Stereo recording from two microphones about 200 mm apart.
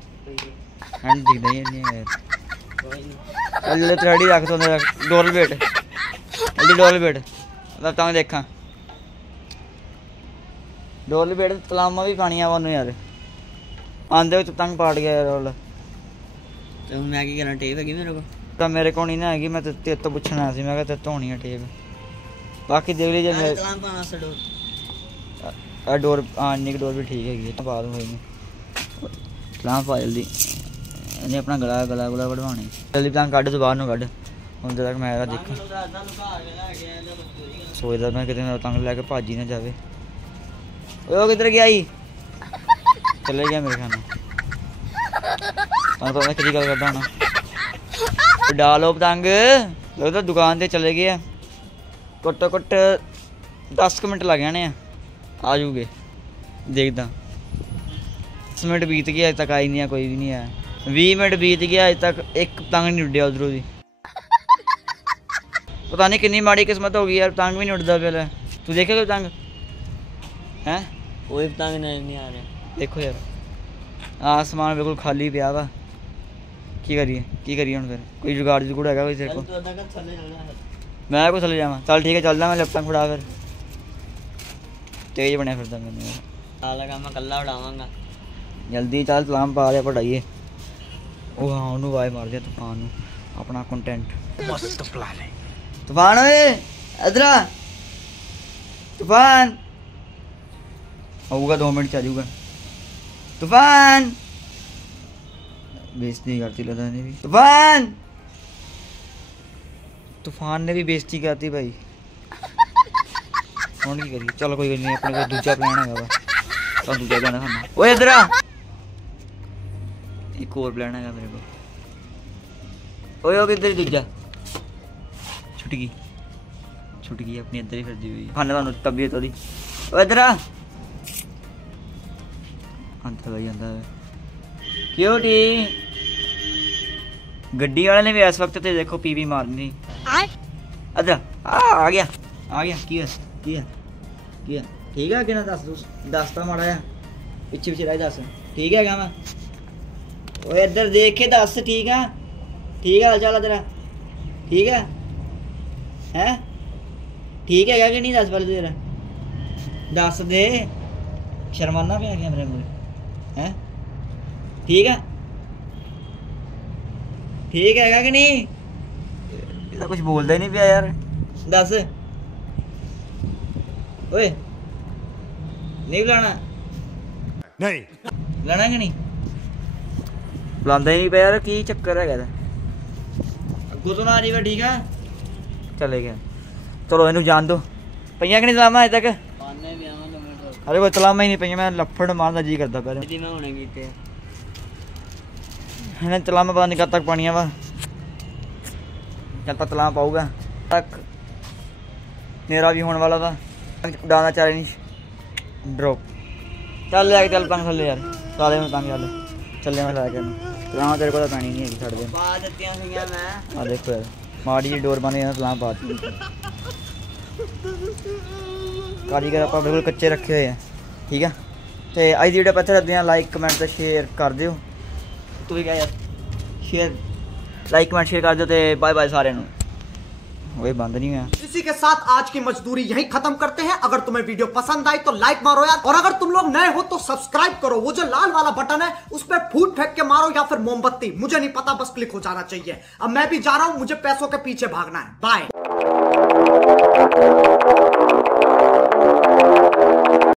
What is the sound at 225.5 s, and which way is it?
Speech, 10° right (ahead or behind).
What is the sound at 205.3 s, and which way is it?
Music, 10° left (ahead or behind).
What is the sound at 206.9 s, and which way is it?
Speech, 10° left (ahead or behind).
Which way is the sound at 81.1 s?
5° left (ahead or behind).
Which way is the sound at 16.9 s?
55° left (ahead or behind).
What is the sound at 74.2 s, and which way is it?
Speech, 5° left (ahead or behind).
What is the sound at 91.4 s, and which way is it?
Speech, centre (ahead or behind).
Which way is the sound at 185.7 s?
10° left (ahead or behind).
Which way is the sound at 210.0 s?
Centre (ahead or behind).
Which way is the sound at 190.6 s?
5° left (ahead or behind).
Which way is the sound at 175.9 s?
35° right (ahead or behind).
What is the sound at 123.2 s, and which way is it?
A man's voice, 15° left (ahead or behind).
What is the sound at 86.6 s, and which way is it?
Speech, 40° left (ahead or behind).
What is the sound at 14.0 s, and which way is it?
A man's voice, 15° left (ahead or behind).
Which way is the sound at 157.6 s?
25° right (ahead or behind).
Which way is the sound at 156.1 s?
30° right (ahead or behind).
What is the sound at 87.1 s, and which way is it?
Speech, 25° left (ahead or behind).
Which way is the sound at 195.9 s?
10° left (ahead or behind).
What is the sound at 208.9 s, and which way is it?
Music, centre (ahead or behind).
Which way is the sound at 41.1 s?
20° left (ahead or behind).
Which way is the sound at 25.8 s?
15° left (ahead or behind).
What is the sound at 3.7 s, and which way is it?
A man's voice, 20° left (ahead or behind).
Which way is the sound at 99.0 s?
15° left (ahead or behind).